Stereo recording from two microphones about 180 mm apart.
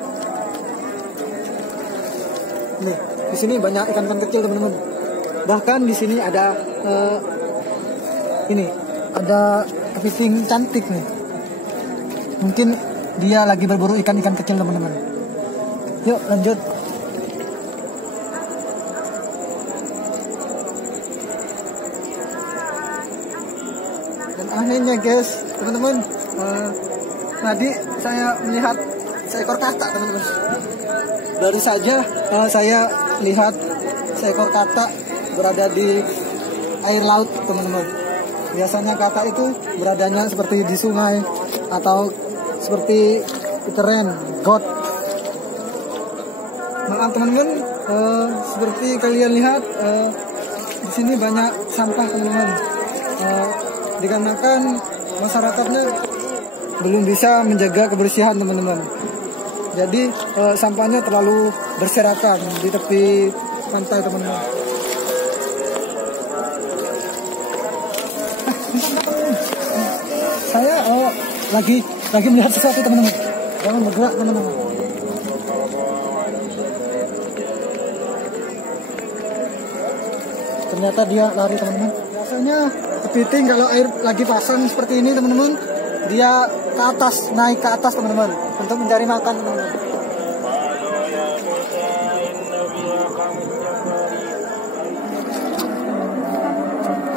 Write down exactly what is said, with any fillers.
Nih, di sini banyak ikan-ikan kecil teman-teman. Bahkan di sini ada uh, ini, ada kepiting cantik nih. Mungkin dia lagi berburu ikan-ikan kecil teman-teman. Yuk lanjut. Dan anehnya guys, teman-teman, uh, tadi saya melihat seekor katak teman-teman. Baru saja uh, saya lihat seekor katak berada di air laut teman-teman. Biasanya katak itu beradanya seperti di sungai atau seperti teren, got. Maaf teman-teman, uh, seperti kalian lihat uh, di sini banyak sampah teman-teman. Uh, dikarenakan masyarakatnya belum bisa menjaga kebersihan teman-teman. Jadi uh, sampahnya terlalu berserakan di tepi pantai teman-teman. Saya uh, lagi lagi melihat sesuatu teman-teman. Jangan bergerak teman-teman. Ternyata dia lari teman-teman. Biasanya kepiting kalau air lagi pasang seperti ini teman-teman, dia ke atas, naik ke atas teman-teman untuk mencari makan teman-teman.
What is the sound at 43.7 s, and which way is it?
Speech, 30° left (ahead or behind).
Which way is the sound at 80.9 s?
30° left (ahead or behind).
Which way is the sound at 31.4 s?
30° left (ahead or behind).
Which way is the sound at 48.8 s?
60° left (ahead or behind).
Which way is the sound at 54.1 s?
65° left (ahead or behind).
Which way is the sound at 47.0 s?
60° left (ahead or behind).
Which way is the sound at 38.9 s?
40° left (ahead or behind).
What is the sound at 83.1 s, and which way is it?
A woman's voice, 50° left (ahead or behind).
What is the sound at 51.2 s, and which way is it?
A woman's voice, 65° left (ahead or behind).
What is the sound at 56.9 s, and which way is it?
Speech, 45° left (ahead or behind).